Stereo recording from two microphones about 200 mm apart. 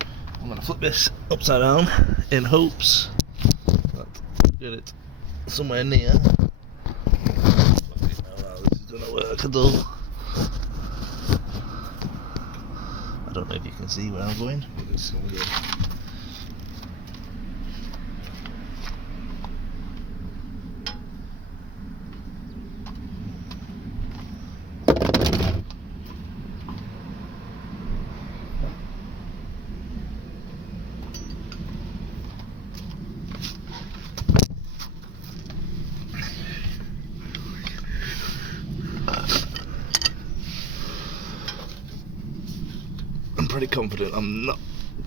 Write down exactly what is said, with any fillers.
I'm going to flip this upside down in hopes that I'll get it somewhere near. This is going to work at all. I don't know if you can see where I'm going, but it's going to go. Pretty confident I'm not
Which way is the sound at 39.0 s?
35° right (ahead or behind).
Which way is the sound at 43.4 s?
45° right (ahead or behind).